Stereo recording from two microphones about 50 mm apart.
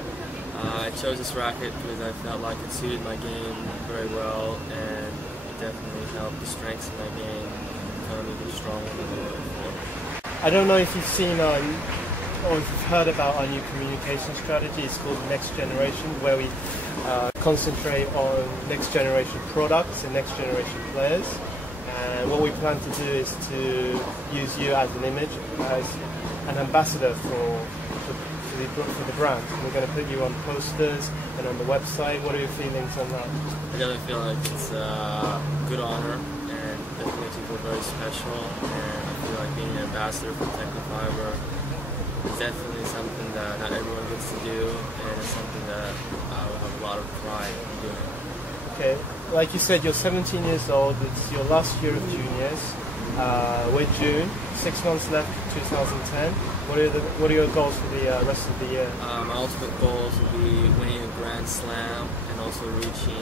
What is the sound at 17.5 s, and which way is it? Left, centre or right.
Speech, left.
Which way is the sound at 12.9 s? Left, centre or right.
Left.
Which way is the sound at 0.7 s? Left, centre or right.
Centre.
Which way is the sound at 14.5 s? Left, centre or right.
Left.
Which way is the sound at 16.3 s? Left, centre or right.
Left.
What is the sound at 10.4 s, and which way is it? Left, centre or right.
Speech, left.